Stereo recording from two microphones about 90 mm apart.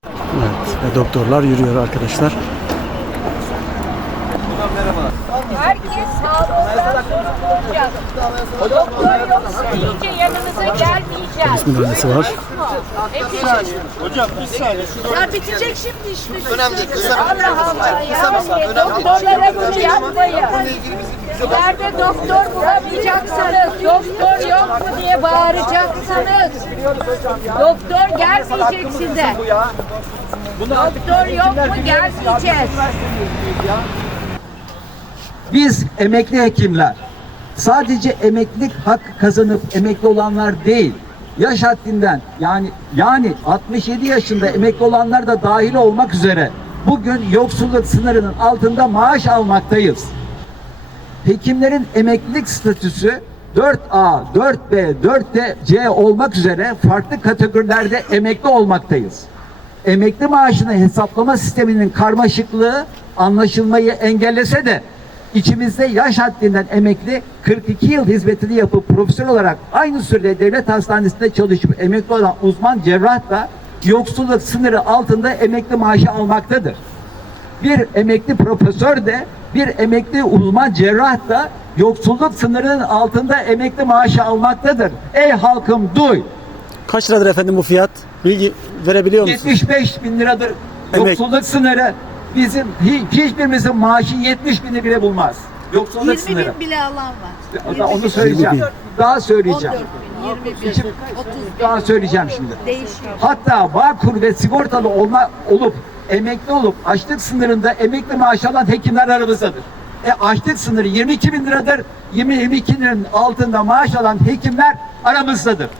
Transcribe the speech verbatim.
Evet, ve doktorlar yürüyor arkadaşlar. Herkes sağlığından sorumlu olacak. Doktor yoksa iyice yanınıza gelmeyeceğiz. Polis müdahalesi var. Hocam bir saniye. Ya bitecek şimdi işte. Önemli değil. Allah Allah ya. Doktorlara bunu yapmayın. İleride doktor bulamayacaksınız. Doktor yok mu diye bağıracaksınız. Doktor gelmeyecek size. Doktor yok mu gelmeyeceğiz. Biz emekli hekimler sadece emeklilik hakkı kazanıp emekli olanlar değil, yaş haddinden yani yani altmış yedi yaşında emekli olanlar da dahil olmak üzere bugün yoksulluk sınırının altında maaş almaktayız. Hekimlerin emeklilik statüsü dört A, dört B, dört C olmak üzere farklı kategorilerde emekli olmaktayız. Emekli maaşını hesaplama sisteminin karmaşıklığı anlaşılmayı engellese de İçimizde yaş haddinden emekli kırk iki yıl hizmetini yapıp profesyonel olarak aynı sürede devlet hastanesinde çalışıp emekli olan uzman cerrah da yoksulluk sınırı altında emekli maaşı almaktadır. Bir emekli profesör de bir emekli uzman cerrah da yoksulluk sınırının altında emekli maaşı almaktadır. Ey halkım duy! Kaç liradır efendim bu fiyat? Bilgi verebiliyor musunuz? yetmiş beş bin liradır yoksulluk Emek. sınırı. Bizim hiçbirimizin maaşı yetmiş bini bile bulmaz. Yoksulluk sınırı. yirmi bin bile alan var. Onu söyleyeceğim. Daha söyleyeceğim. on dört bin, yirmi bin, otuz bin. Daha söyleyeceğim şimdi. Değişiyor. Hatta Bağkur ve sigortalı olma, olup emekli olup açlık sınırında emekli maaşı alan hekimler aramızdadır. E açlık sınırı yirmi iki bin liradır. yirmi yirmi iki liranın altında maaş alan hekimler aramızdadır.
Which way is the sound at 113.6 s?
15° right (ahead or behind).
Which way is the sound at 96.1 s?
15° left (ahead or behind).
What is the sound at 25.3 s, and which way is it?
Speech, 35° left (ahead or behind).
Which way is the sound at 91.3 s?
15° right (ahead or behind).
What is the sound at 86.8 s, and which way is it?
Speech, 45° left (ahead or behind).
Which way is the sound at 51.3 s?
5° right (ahead or behind).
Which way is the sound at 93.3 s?
15° right (ahead or behind).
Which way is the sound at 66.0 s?
15° right (ahead or behind).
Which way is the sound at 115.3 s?
15° right (ahead or behind).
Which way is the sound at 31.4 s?
20° left (ahead or behind).